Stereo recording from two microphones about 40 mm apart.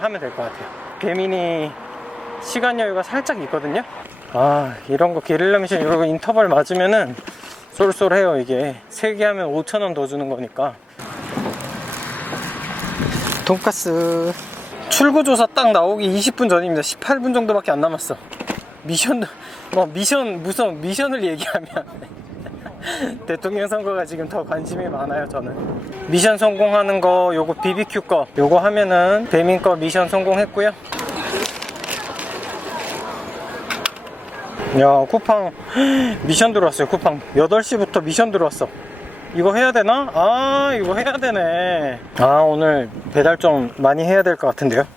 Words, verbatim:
하면 될 것 같아요. 배민이 시간 여유가 살짝 있거든요. 아, 이런 거 게릴라 미션 이런 거 인터벌 맞으면은 쏠쏠해요. 이게 세 개 하면 오천 원 더 주는 거니까. 돈가스 출구조사 딱 나오기 이십 분 전입니다. 십팔 분 정도밖에 안 남았어. 미션 뭐 미션 무슨 미션을 얘기하면 대통령 선거가 지금 더 관심이 많아요. 저는 미션 성공하는 거 요거 비비큐 거 요거 하면은 배민 거 미션 성공했고요. 야, 쿠팡 미션 들어왔어요. 쿠팡 여덟 시부터 미션 들어왔어. 이거 해야 되나? 아, 이거 해야 되네. 아, 오늘 배달 좀 많이 해야 될 것 같은데요.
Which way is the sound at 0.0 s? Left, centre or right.
Centre.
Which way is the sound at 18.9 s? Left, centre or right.
Centre.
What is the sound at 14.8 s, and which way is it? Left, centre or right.
Speech, centre.